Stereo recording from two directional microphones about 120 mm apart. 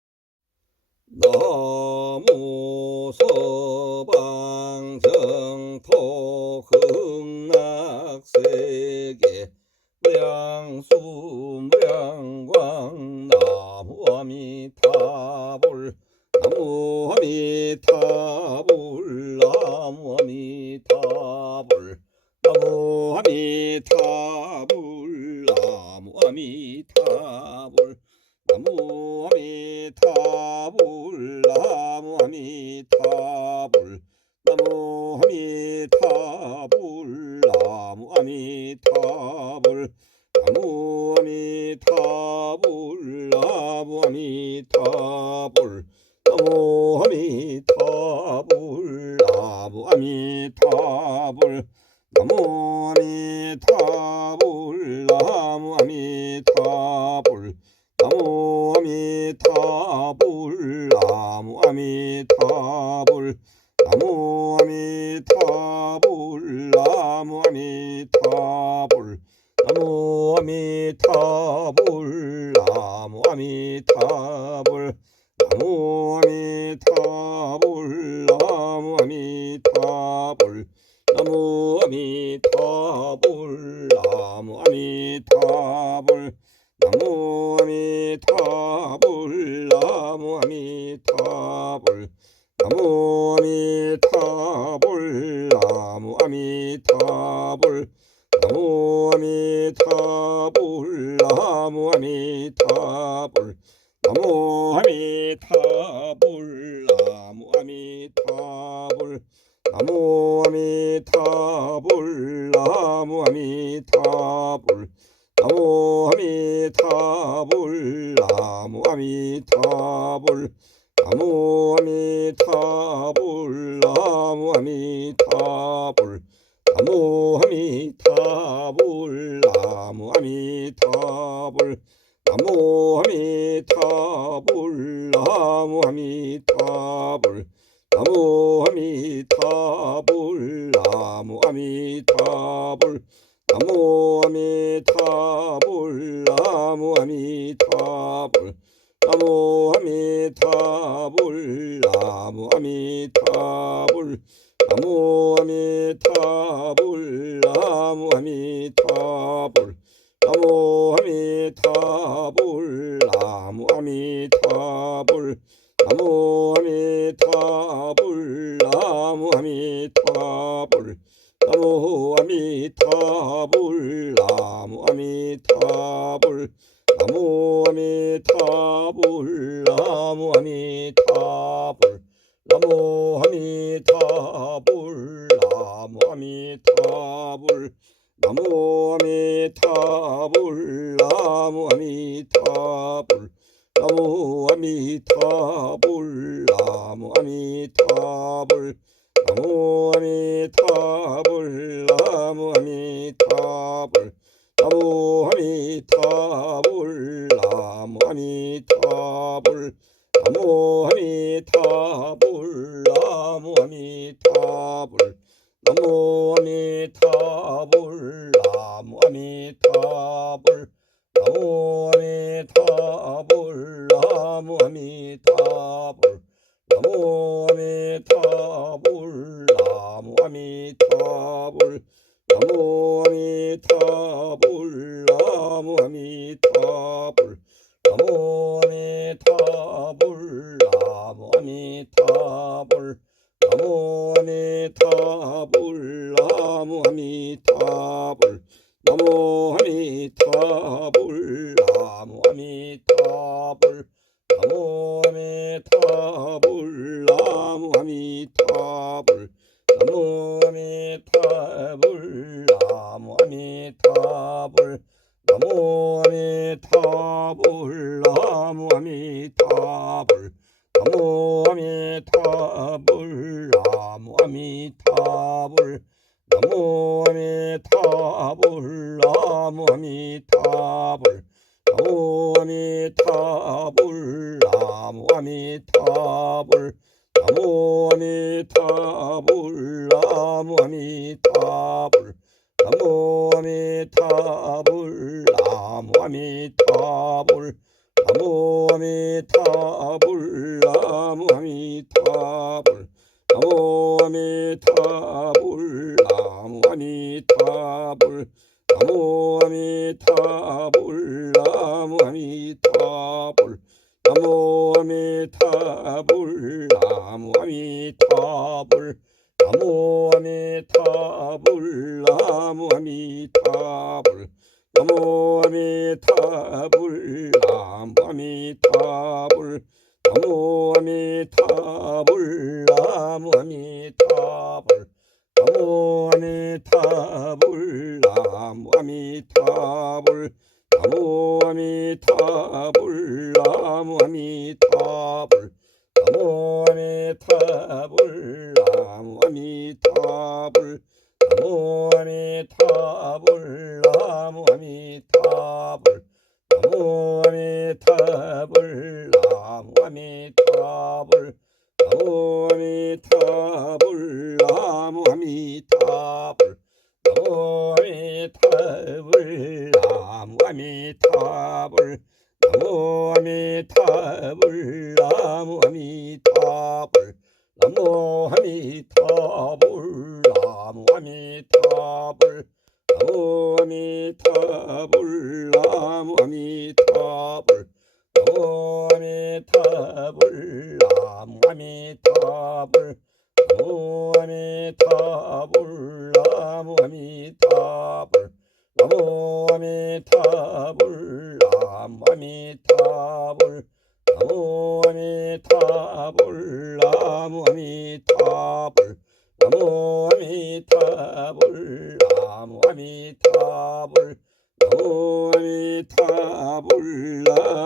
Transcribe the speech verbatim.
나무 서방 정토 흥락세계 무량수 무량광 나무 아미타불 나무 아미타불 나무 아미타불 나무 아미타불 나무 아미타불 나무 아미타불 나무 아미타불 나무 아미타불 나무 아미타불 나무 아미타불 나무 아미타불 나무 아미타불 나무 아미타불 나무 아미타불 나무 아미타불 나무 아미타불 나무 아미타불 나무 아미타불 나무 아미타불 나무 아미타불 나무 아미타불 나무 아미타불 나무 아미타불 나무 아미타불 나무 아미타불 나무 아미타불 나무 아미타불 나무 아미타불 나무 아미타불 나무 아미타불 나무 아미타불 나무 아미타불 나무 아미타불 나무 아미타불 나무 아미타불 나무 아미타불 나무 아미타불 나무 아미타불 나무 아미타불 나무 아미타불 나무 아미타불 나무 아미타불 나무 아미타불 나무 아미타불 나무 아미타불 나무 아미타불 나무 아미타불 나무 아미타불 나무 아미타불 나무 아미타불 나무 아미타불 나무 아미타불 나무 아미타불 나무 아미타불 나무 아미타불 나무 아미타불 나무 아미타불 나무 아미타불 나무 아미타불 나무 아미타불 나무 아미타불 나무 아미타불 나무 아미타불 나무 아미타불 나무 아미타불 나무 아미타불 나무 아미타불 나무 아미타불 나무 아미타불 나무 아미타불 나무 아미타불 나무 아미타불 나무 아미타불 나무 아미타불 나무 아미타불 나무 아미타불 나무 아미타불 나무 아미타불 나무 아미타불 나무 아미타불 나무 아미타불 나무 아미타불 나무 아미타불 나무 아미타불 나무 아미타불 나무 아미타불 나무 아미타불 나무 아미타불 나무 아미타불 나무 아미타불 나무 아미타불 나무 아미타불 나무 아미타불 나무 아미타불 나무 아미타불 나무 아미타불 나무 아미타불 나무 아미타불 나무 아미타불 나무 아미타불 나무 아미타불 나무 아미타불 나무 아미타불 나무 아미타불 나무 아미타불 나무 아미타불 나무 아미타불 나무 아미타불 나무 아미타불 나무 아미타불 나무 아미타불 나무 아미타불 나무 아미타불 나무 아미타불 나무 아미타불 나무 아미타불 나무 아미타불 나무 아미타불 나무 아미타불 나무 아미타불 나무 아미타불 나무 아미타불 나무 아미타불 나무 아미타불 나무 아미타불 나무 아미타불 나무 아미타불 나무 아미타불 나무 아미타불 나무 아미타불 나무 아미타불 나무 아미타불 나무 아미타불 나무 아미타불 나무 아미타불 나무 아미타불 나무 아미타불 나무 아미타불 나무 아미타불 나무 아미타불 나무 아미타불 나무 아미타불 나무 아미타불 나무 아미타불 나무 아미타불 나무 아미타불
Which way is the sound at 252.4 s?
55° right (ahead or behind).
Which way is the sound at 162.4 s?
35° right (ahead or behind).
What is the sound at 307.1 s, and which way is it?
Speech, 45° right (ahead or behind).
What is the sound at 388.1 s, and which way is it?
Speech, 50° right (ahead or behind).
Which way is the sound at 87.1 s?
40° right (ahead or behind).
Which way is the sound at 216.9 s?
50° right (ahead or behind).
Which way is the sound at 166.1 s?
35° right (ahead or behind).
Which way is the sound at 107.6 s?
55° right (ahead or behind).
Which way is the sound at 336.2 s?
20° right (ahead or behind).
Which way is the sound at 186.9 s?
40° right (ahead or behind).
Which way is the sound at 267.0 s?
20° right (ahead or behind).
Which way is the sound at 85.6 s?
20° right (ahead or behind).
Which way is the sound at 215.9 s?
40° right (ahead or behind).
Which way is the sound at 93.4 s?
35° right (ahead or behind).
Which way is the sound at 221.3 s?
15° right (ahead or behind).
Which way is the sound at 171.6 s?
40° right (ahead or behind).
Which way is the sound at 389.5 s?
45° right (ahead or behind).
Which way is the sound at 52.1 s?
35° right (ahead or behind).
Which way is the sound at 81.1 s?
50° right (ahead or behind).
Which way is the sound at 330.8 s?
40° right (ahead or behind).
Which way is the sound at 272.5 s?
20° right (ahead or behind).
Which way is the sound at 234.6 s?
45° right (ahead or behind).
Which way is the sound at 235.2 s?
50° right (ahead or behind).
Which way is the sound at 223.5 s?
45° right (ahead or behind).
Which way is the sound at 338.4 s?
35° right (ahead or behind).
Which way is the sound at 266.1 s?
30° right (ahead or behind).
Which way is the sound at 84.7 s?
40° right (ahead or behind).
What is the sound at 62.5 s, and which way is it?
Mantra, 25° right (ahead or behind).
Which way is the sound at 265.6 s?
10° right (ahead or behind).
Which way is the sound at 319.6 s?
15° right (ahead or behind).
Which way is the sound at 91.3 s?
35° right (ahead or behind).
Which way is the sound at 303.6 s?
35° right (ahead or behind).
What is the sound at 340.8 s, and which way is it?
Music, 40° right (ahead or behind).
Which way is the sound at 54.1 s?
25° right (ahead or behind).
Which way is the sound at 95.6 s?
30° right (ahead or behind).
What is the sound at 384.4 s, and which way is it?
Speech, 45° right (ahead or behind).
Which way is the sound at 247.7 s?
40° right (ahead or behind).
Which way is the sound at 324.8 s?
40° right (ahead or behind).